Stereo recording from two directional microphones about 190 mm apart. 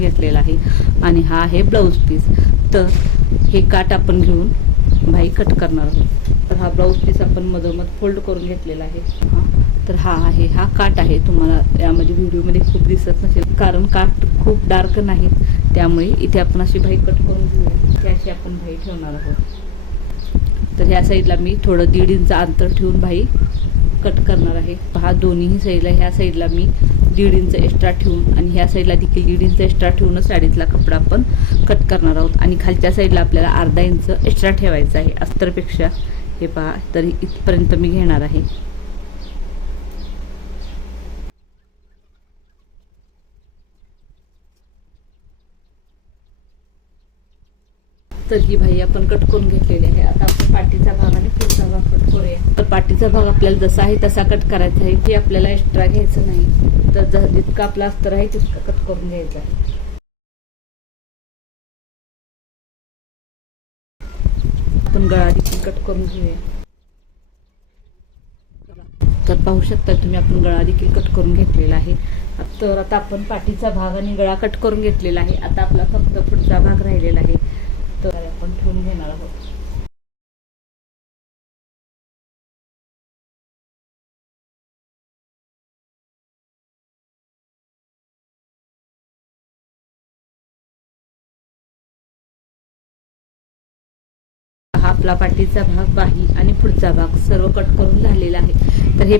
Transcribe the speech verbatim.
घेतलेला आहे आणि हा आहे ब्लाऊज पीस. तर हे काठ आपण घेऊन बाही कट करणार आहोत. तर हा ब्लाऊज पीस आपण मधोमध फोल्ड करून घेतलेला आहे. हा तर हा आहे हा काठ आहे. तुम्हाला यामध्ये व्हिडिओमध्ये खूप दिसत नसेल कारण काठ खूप डार्क नाहीत, त्यामुळे इथे आपण अशी बाही कट करून घेऊया. इथे अशी आपण बाही ठेवणार आहोत. तर ह्या साईडला मी थोडं दीड इंच अंतर ठेवून बाही कट करणार आहे. पहा दोन्ही साईडला ह्या साईडला मी दीड इंच एक्स्ट्रा ठेवून आणि ह्या साईडला देखील दीड इंच एक्स्ट्रा ठेवूनच साडीतला कपडा आपण कट करणार आहोत. आणि खालच्या साईडला आपल्याला अर्धा इंच एक्स्ट्रा ठेवायचा आहे अस्तरपेक्षा. हे पहा तर इथपर्यंत मी घेणार आहे. तर ही बाही आपण कट करून घेतलेली आहे. आता आपण पाठीचा भाग आणि पुढचा भाग कट करूया. तर पाठीचा भाग आपल्याला जसा आहे तसा कट करायचा आहे, की आपल्याला एक्स्ट्रा घ्यायचं नाही. तर जितका आपला अस्तर आहे तितका कट करून घ्यायचा आहे. आपण गळा देखील कट करून घेऊया. तर पाहू शकता तुम्ही आपण गळा देखील कट करून घेतलेला आहे. तर आता आपण पाठीचा भाग आणि गळा कट करून घेतलेला आहे. आता आपला फक्त पुढचा भाग राहिलेला आहे. तर आपण ठेवून घेणार आहोत. हा आपला पाठीचा भाग, बाही आणि पुढचा भाग सर्व कट करून झालेला आहे. तर हे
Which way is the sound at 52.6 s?
45° left (ahead or behind).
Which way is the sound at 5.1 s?
65° left (ahead or behind).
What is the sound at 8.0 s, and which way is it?
Speech, 65° left (ahead or behind).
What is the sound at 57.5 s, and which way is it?
Speech, 55° left (ahead or behind).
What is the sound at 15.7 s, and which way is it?
Speech, 55° left (ahead or behind).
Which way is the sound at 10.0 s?
40° left (ahead or behind).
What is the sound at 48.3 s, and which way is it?
Speech, 50° left (ahead or behind).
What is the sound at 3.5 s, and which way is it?
Speech, 45° left (ahead or behind).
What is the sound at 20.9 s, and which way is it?
Speech, 45° left (ahead or behind).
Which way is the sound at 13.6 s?
40° left (ahead or behind).